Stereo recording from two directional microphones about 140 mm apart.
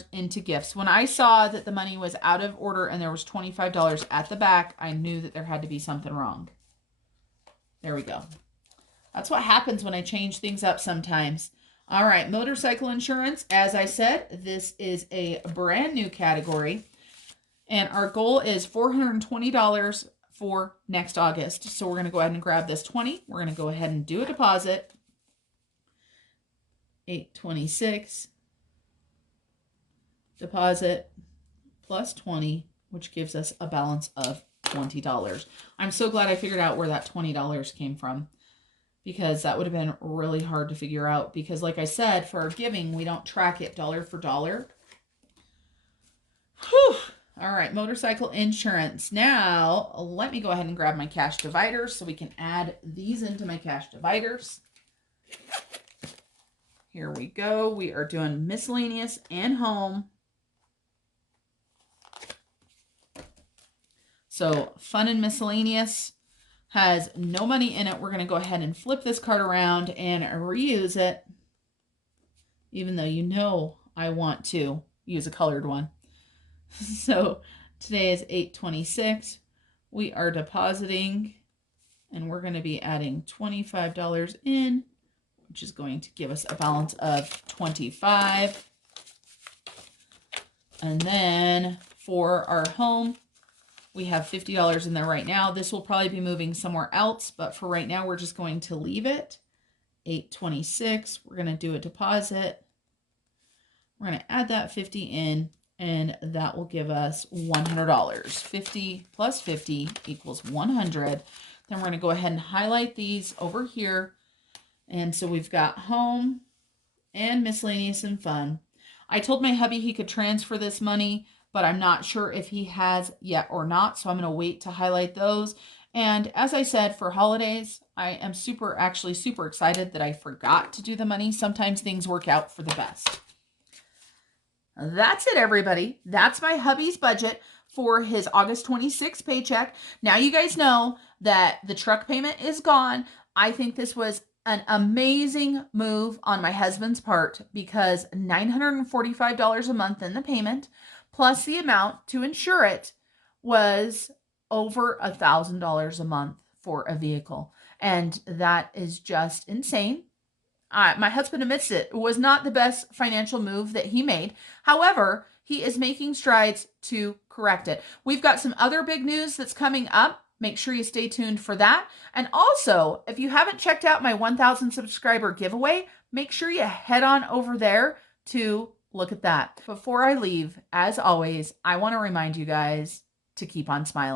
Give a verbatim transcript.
into gifts. When I saw that the money was out of order and there was twenty-five dollars at the back, I knew that there had to be something wrong. There we go. That's what happens when I change things up sometimes. All right, motorcycle insurance. As I said, this is a brand new category. And our goal is four hundred twenty dollars for next August. So we're going to go ahead and grab this twenty. We're going to go ahead and do a deposit. eight twenty-six. Deposit plus twenty, which gives us a balance of twenty dollars. I'm so glad I figured out where that twenty dollars came from, because that would have been really hard to figure out, because like I said, for our giving, we don't track it dollar for dollar. Whew. All right, motorcycle insurance. Now, let me go ahead and grab my cash dividers so we can add these into my cash dividers. Here we go. We are doing miscellaneous and home. So fun and miscellaneous has no money in it. We're going to go ahead and flip this card around and reuse it, even though you know I want to use a colored one. So today is eight twenty-six. We are depositing, and we're going to be adding twenty-five dollars in, which is going to give us a balance of twenty-five dollars. And then for our home, we have fifty dollars in there right now. This will probably be moving somewhere else, but for right now, we're just going to leave it. eight twenty-six. We're going to do a deposit. We're going to add that fifty in, and that will give us one hundred dollars. fifty plus fifty equals one hundred. Then we're going to go ahead and highlight these over here. And so we've got home and miscellaneous and fun. I told my hubby he could transfer this money, but I'm not sure if he has yet or not. So I'm going to wait to highlight those. And as I said, for holidays, I am super, actually super excited that I forgot to do the money. Sometimes things work out for the best. That's it, everybody. That's my hubby's budget for his August twenty-sixth paycheck. Now you guys know that the truck payment is gone. I think this was an amazing move on my husband's part, because nine hundred forty-five dollars a month in the payment, plus the amount to insure it, was over a thousand dollars a month for a vehicle. And that is just insane. Uh, my husband admits it. It was not the best financial move that he made. However, he is making strides to correct it. We've got some other big news that's coming up. Make sure you stay tuned for that. And also, if you haven't checked out my one thousand subscriber giveaway, make sure you head on over there to look at that. Before I leave, as always, I want to remind you guys to keep on smiling.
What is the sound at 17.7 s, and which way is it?
A woman's voice, 40° left (ahead or behind).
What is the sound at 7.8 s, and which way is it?
A woman's voice, 55° left (ahead or behind).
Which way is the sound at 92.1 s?
45° left (ahead or behind).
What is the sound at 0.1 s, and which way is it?
A woman's voice, 40° left (ahead or behind).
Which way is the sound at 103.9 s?
50° left (ahead or behind).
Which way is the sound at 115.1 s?
55° left (ahead or behind).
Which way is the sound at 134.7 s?
20° left (ahead or behind).